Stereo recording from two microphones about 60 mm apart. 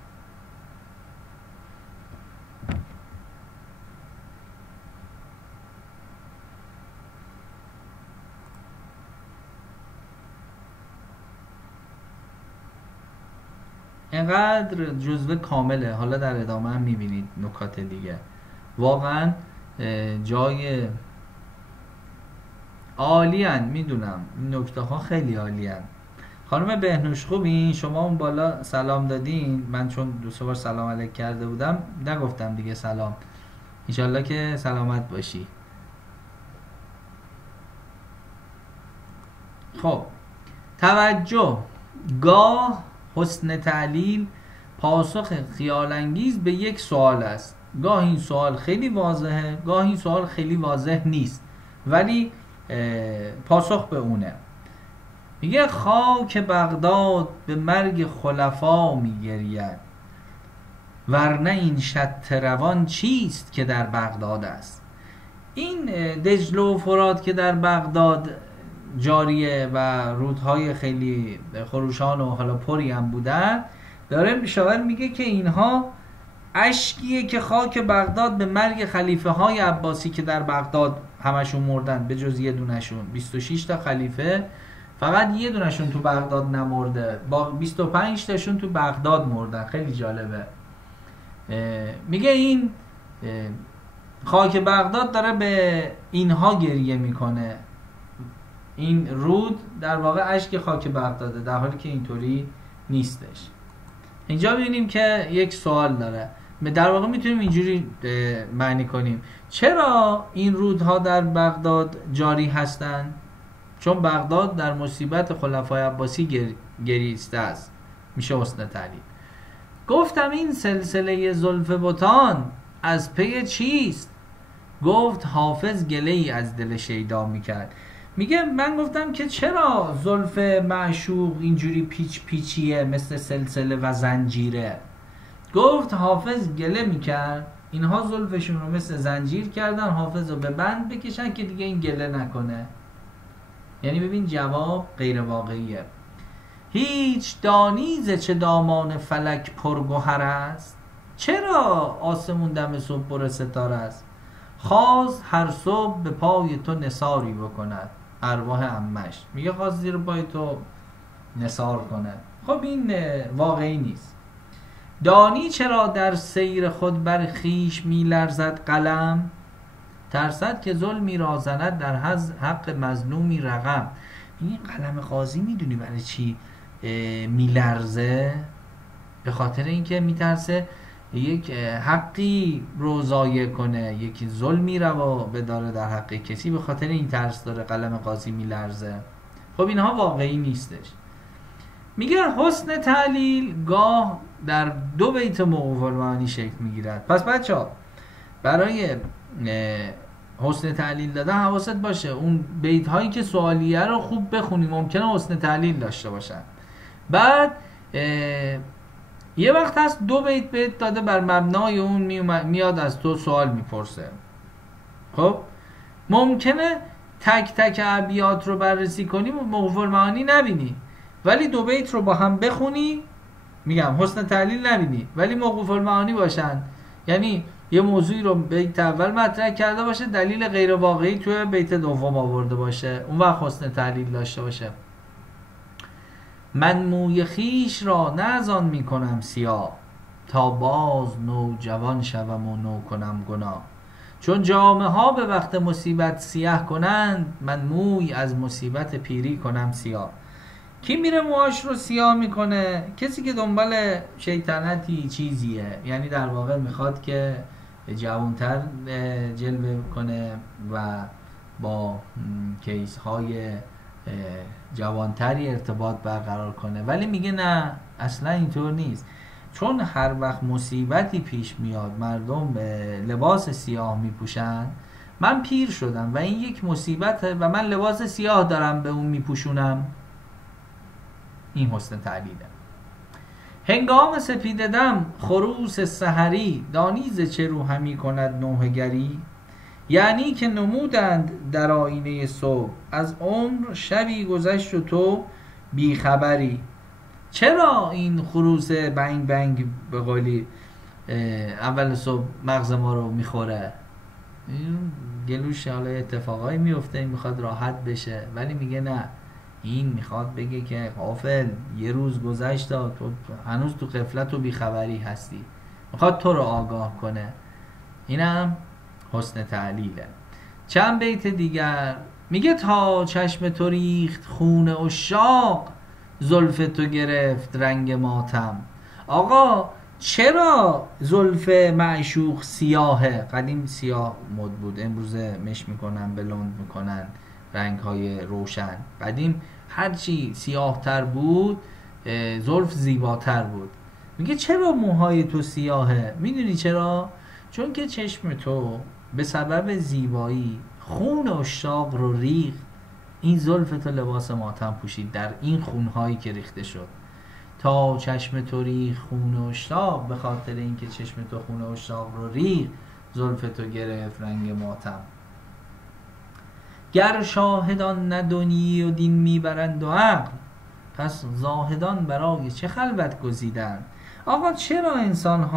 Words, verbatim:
اینقدر جزوه کامله. حالا در ادامه هم میبینید نکات دیگه. واقعا جای عالی هن. میدونم این نکته ها خیلی عالی هن. خانم بهنوش خوبین؟ شما اون بالا سلام دادین، من چون دو سه بار سلام علیک کرده بودم نگفتم دیگه سلام. انشالله که سلامت باشی. خب توجه، گاه حسن تعلیل پاسخ خیالانگیز به یک سوال است. گاه این سوال خیلی واضحه، گاه این سوال خیلی واضح نیست ولی پاسخ به اونه. میگه خاک بغداد به مرگ خلفا میگرید، ورنه این شط روان چیست که در بغداد است. این دجله و فرات که در بغداد جاریه و رودهای خیلی خروشان و حالا پری هم بودن، داره شاعر میگه که اینها اشکیه که خاک بغداد به مرگ خلیفه های عباسی که در بغداد همشون مردن به جز یه دونشون. بیست و شش تا خلیفه، فقط یه دونشون تو بغداد نمرده، با بیست و پنج تاشون تو بغداد مردن. خیلی جالبه. میگه این خاک بغداد داره به اینها گریه میکنه. این رود در واقع اشک خاک بغداده، در حالی که اینطوری نیستش. اینجا ببینیم که یک سوال داره. در واقع میتونیم اینجوری معنی کنیم: چرا این رودها در بغداد جاری هستند؟ چون بغداد در مصیبت خلفای عباسی گر... گریسته است. میشه حسن تعلیل. گفتم این سلسله زلف بتان از پی چیست؟ گفت حافظ گله ای از دل شیدا میکرد. میگه من گفتم که چرا زلف معشوق اینجوری پیچ پیچیه مثل سلسله و زنجیره؟ گفت حافظ گله میکرد اینها زلفشون رو مثل زنجیر کردن، حافظ رو به بند بکشن که دیگه این گله نکنه. یعنی ببین جواب غیر واقعیه. هیچ دانیزه چه دامان فلک پرگوهر است؟ چرا آسمون دم صبح پر ستاره است؟ خواست هر صبح به پای تو نثاری بکند ارواح عمش. میگه خواست زیر پای تو نثار کنه. خب این واقعی نیست. دانی چرا در سیر خود بر خویش میلرزد قلم؟ ترسد که ظلمی را زند در حق مظلومی رقم. این قلم قاضی میدونی برای چی میلرزه؟ به خاطر اینکه میترسه یک حقی رو ضایع کنه، یک ظلمی روا بداره در حق کسی، به خاطر این ترس داره قلم قاضی میلرزه. خب اینها واقعی نیستش. میگه حسن تعلیل گاه در دو بیت موقوف المعانی شکل میگیرد. پس بچه ها برای حسن تعلیل دادن حواست باشه اون بیت هایی که سوالیه رو خوب بخونی، ممکنه حسن تعلیل داشته باشن. بعد یه وقت هست دو بیت بیت داده بر مبنای اون میاد از تو سوال میپرسه. خب ممکنه تک تک ابیات رو بررسی کنی و موقوف المعانی نبینی، ولی دو بیت رو با هم بخونی، میگم حسن تعلیل نبینی ولی موقوف المعانی باشن، یعنی یه موضوعی رو بیت اول مطرح کرده باشه، دلیل غیر واقعی توی بیت دوم آورده باشه، اون وقت حسن تعلیل داشته باشه. من موی خیش را نه از آن می کنم سیاه، تا باز نوجوان شوم و نو کنم گناه. چون جامه ها به وقت مصیبت سیاه کنند، من موی از مصیبت پیری کنم سیاه. کی میره موهاش رو سیاه میکنه؟ کسی که دنبال شیطنتی چیزیه، یعنی در واقع میخواد که جوانتر جلوه کنه و با کیس های جوانتری ارتباط برقرار کنه، ولی میگه نه اصلا اینطور نیست. چون هر وقت مصیبتی پیش میاد مردم لباس سیاه میپوشن، من پیر شدم و این یک مصیبته و من لباس سیاه دارم به اون میپوشونم. این حسن تعلیله. هنگام سپید دم خروس سحری، دانیز چه رو همی کند نوحه گری. یعنی که نمودند در آینه صبح، از عمر شبی گذشت و تو بیخبری. چرا این خروس بنگ بنگ به قولی اول صبح مغز ما رو میخوره؟ گلوش حالا اتفاقایی میفته، این میخواد راحت بشه، ولی میگه نه، این میخواد بگه که غافل یه روز گذشت تو هنوز تو غفلت و بیخبری هستی، میخواد تو رو آگاه کنه. اینم حسن تعلیله. چند بیت دیگر میگه تا چشم تو ریخت خون عشاق، زلف تو گرفت رنگ ماتم. آقا چرا زلف معشوق سیاهه؟ قدیم سیاه مد بود، امروزه مش میکنن بلند میکنن رنگ های روشن. قدیم هرچی سیاه تر بود زلف زیباتر بود. میگه چرا موهای تو سیاهه؟ میدونی چرا؟ چون که چشم تو به سبب زیبایی خون عشاق رو ریخت، این زلف تو لباس ماتم پوشید در این خونهایی که ریخته شد. تا چشم تو ریخت خون عشاق، به خاطر اینکه چشم تو خون عشاق رو ریخت، زلف تو گرفت رنگ ماتم. گر شاهدان نه دنیی و دین میبرند و عقل، پس زاهدان برای چه خلوت گزیدند؟ آقا چرا انسان ها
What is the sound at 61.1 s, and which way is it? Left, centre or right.
Speech, centre.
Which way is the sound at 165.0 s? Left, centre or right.
Centre.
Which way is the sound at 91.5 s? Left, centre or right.
Centre.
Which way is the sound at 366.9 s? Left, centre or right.
Centre.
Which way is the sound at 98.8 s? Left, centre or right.
Centre.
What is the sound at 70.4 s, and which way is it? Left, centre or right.
A man's voice, centre.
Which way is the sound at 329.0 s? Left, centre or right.
Centre.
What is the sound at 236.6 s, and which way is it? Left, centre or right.
A man's voice, centre.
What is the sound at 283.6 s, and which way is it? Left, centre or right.
Speech, centre.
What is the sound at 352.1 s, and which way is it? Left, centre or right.
Speech, centre.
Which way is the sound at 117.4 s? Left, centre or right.
Centre.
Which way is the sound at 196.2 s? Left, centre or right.
Centre.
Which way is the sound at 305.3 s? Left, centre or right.
Centre.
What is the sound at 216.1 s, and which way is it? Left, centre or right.
Speech, centre.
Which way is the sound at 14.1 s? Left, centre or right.
Centre.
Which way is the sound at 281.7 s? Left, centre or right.
Centre.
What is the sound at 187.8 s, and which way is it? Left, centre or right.
Speech, centre.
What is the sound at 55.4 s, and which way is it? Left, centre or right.
Speech, centre.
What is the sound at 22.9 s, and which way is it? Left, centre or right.
Speech, centre.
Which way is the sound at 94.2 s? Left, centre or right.
Centre.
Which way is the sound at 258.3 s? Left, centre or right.
Centre.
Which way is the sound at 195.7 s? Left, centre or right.
Centre.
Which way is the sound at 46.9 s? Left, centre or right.
Centre.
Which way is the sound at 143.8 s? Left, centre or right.
Centre.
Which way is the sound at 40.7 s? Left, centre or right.
Centre.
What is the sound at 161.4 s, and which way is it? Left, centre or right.
Speech, centre.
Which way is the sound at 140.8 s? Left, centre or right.
Centre.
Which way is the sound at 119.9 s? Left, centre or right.
Centre.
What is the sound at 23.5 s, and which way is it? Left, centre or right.
Speech, centre.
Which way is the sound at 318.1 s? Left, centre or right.
Centre.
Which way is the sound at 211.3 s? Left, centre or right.
Centre.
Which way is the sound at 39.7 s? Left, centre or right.
Centre.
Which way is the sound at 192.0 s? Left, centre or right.
Centre.